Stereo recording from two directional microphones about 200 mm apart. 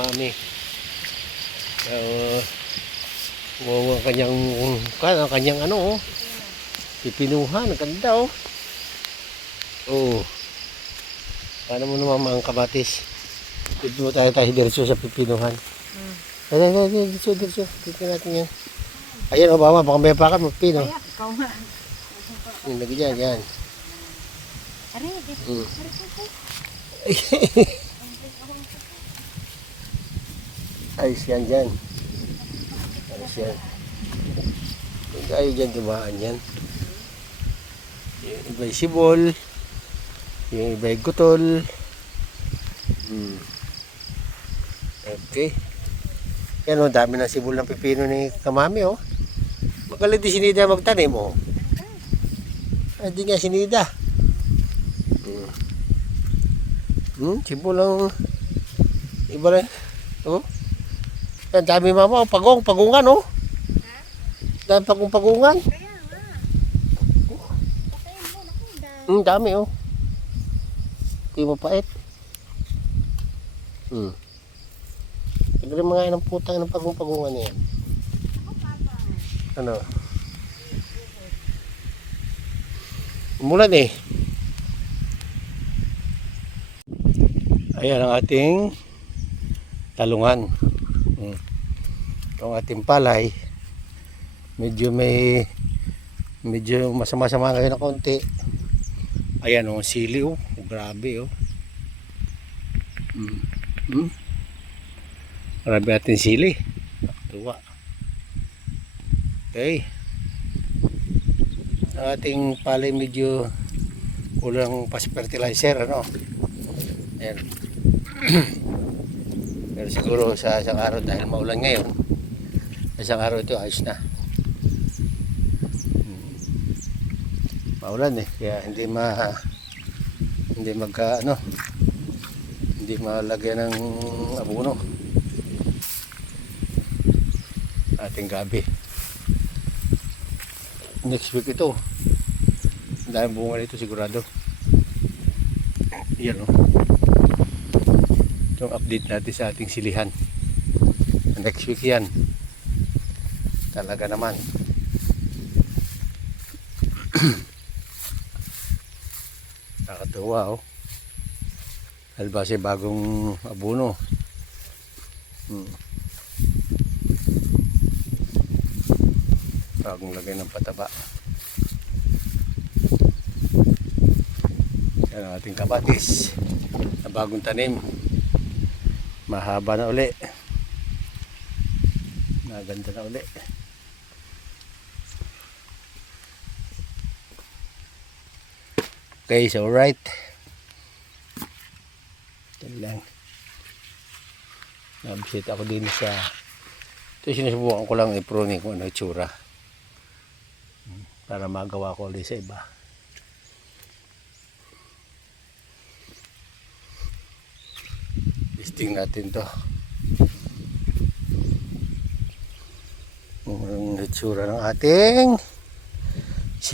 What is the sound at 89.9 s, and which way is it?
Speech, 5° left (ahead or behind).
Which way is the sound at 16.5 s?
25° left (ahead or behind).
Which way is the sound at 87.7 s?
10° left (ahead or behind).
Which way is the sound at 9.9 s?
10° left (ahead or behind).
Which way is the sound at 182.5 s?
10° left (ahead or behind).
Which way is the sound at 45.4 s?
15° left (ahead or behind).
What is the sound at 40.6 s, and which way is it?
Speech, 5° left (ahead or behind).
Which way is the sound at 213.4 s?
Centre (ahead or behind).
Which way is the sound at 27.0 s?
30° right (ahead or behind).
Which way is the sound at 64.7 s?
10° right (ahead or behind).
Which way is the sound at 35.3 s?
Centre (ahead or behind).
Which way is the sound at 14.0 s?
30° left (ahead or behind).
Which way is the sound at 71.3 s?
Centre (ahead or behind).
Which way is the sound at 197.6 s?
Centre (ahead or behind).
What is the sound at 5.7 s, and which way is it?
Speech, 10° left (ahead or behind).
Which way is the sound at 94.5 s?
15° left (ahead or behind).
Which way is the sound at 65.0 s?
15° right (ahead or behind).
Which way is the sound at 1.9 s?
45° left (ahead or behind).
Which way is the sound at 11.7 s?
25° left (ahead or behind).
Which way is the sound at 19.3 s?
30° left (ahead or behind).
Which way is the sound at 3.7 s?
35° left (ahead or behind).